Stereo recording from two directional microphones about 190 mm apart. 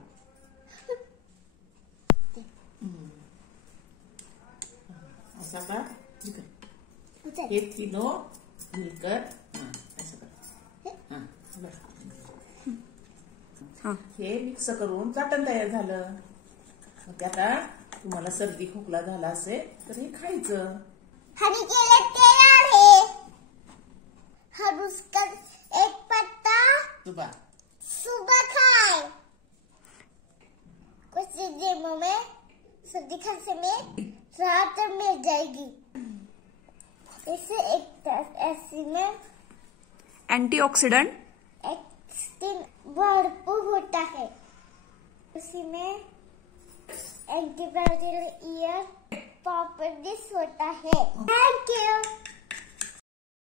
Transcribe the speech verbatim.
ऐसा कर, ये तीनों मिलकर ऐसा कर, हाँ बस. हे मिक्स करून चाटण तयार झालं. मग आता तुम्हाला सर्दी खोकला झाला असेल तर हे खायचं. हनी केले तयार आहे. हर उसका एक पत्ता सुबह सुबह खाए. कुछ दिनों में सर्दी खांसी में राहत मिल जाएगी. इसे एक ऐसी में एंटीऑक्सीडेंट भरपूर होता है. उसी में एंटीबैक्टीरियल ईयर प्रॉपर्टीज होता है. Thank you.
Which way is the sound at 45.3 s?
15° right (ahead or behind).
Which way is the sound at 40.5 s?
10° right (ahead or behind).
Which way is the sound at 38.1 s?
15° right (ahead or behind).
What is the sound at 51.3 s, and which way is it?
A child's voice, 10° right (ahead or behind).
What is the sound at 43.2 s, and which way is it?
A child's voice, 10° right (ahead or behind).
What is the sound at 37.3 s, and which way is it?
A child's voice, 15° right (ahead or behind).